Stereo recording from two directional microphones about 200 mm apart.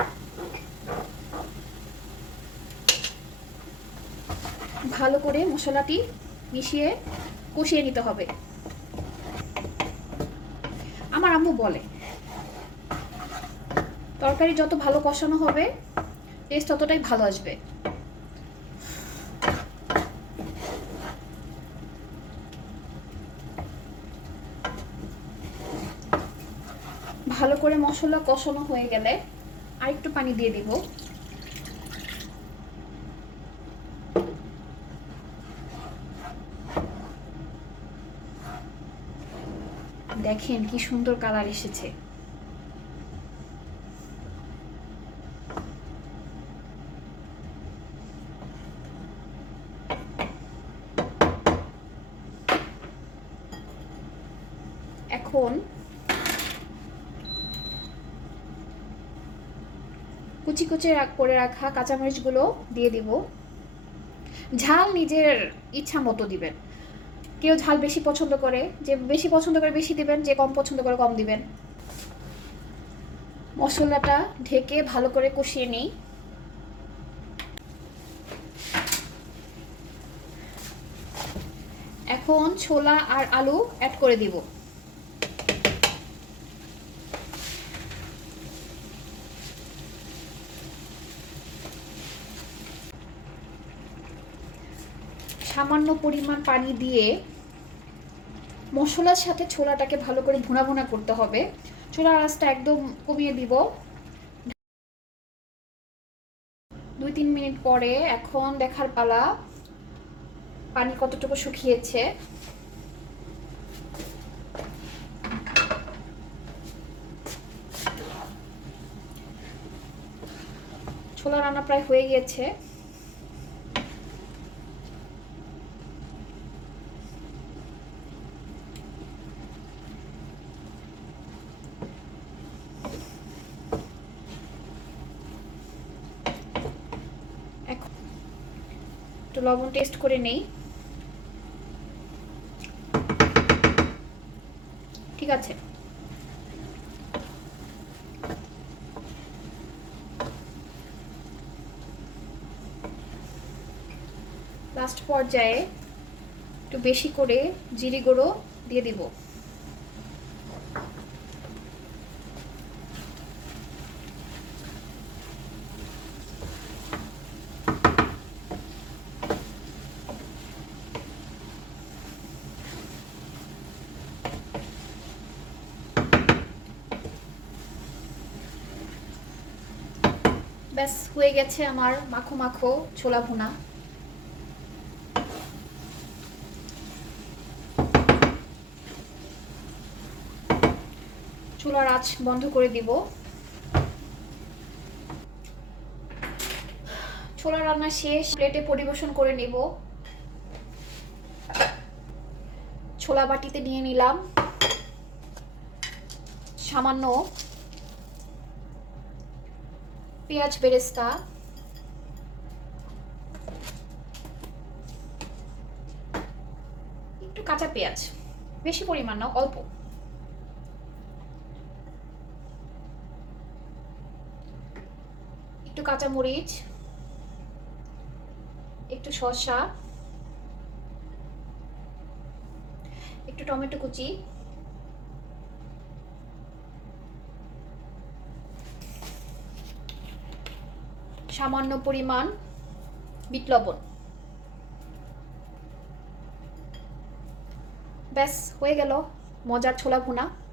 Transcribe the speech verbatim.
ভালো করে মশলাটি মিশিয়ে কষিয়ে নিতে হবে। আমার আম্মু বলে তরকারি যত ভালো কষানো হবে টেস্ট ততটাই ভালো আসবে। ভালো করে মশলা কষানো হয়ে গেলে আরেকটু পানি দিয়ে দিব। দেখেন কি সুন্দর কালার এসেছে। এখন কুচি কুচি করে রাখা কাঁচামরিচগুলো দিয়ে দিব। ঝাল নিজের ইচ্ছা মতো দিবেন। কেউ ঝাল বেশি পছন্দ করে, যে বেশি পছন্দ করে বেশি দিবেন, যে কম পছন্দ করে কম দিবেন। মশলাটা ঢেকে ভালো করে কষিয়ে নিই। এখন ছোলা আর আলু অ্যাড করে দিব। সামান্য পরিমাণ পানি দিয়ে মশলার সাথে ছোলাটাকে ভালো করে ভুনা ভুনা করতে হবে। চুলার আঁচটা একদম কমিয়ে দিব। দুই তিন মিনিট পরে এখন দেখার পালা পানি কতটুকু শুকিয়েছে। ছোলা রান্না প্রায় হয়ে গিয়েছে। একটু লবণ টেস্ট করে নেই। ঠিক আছে, লাস্ট পর্যায়ে একটু বেশি করে জিরে গুঁড়ো দিয়ে দিব। ব্যাস হয়ে গেছে আমার মাখো মাখো ছোলা ভুনা। চুলার আঁচ বন্ধ করে দিব। ছোলা রান্না শেষ, প্লেটে পরিবেশন করে নেব। ছোলা বাটিতে নিয়ে নিলাম। সামান্য পেঁয়াজ বেরেস্তা, একটু কাঁচা পেঁয়াজ, বেশি পরিমাণ না, অল্প। একটু কাঁচা মরিচ, একটু শসা, একটু টমেটো কুচি, সামান্য পরিমাণ বিট লবণ। ব্যাস হয়ে গেল মজার ছোলা ভুনা।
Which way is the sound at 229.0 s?
30° right (ahead or behind).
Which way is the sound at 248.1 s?
30° right (ahead or behind).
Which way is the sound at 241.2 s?
35° right (ahead or behind).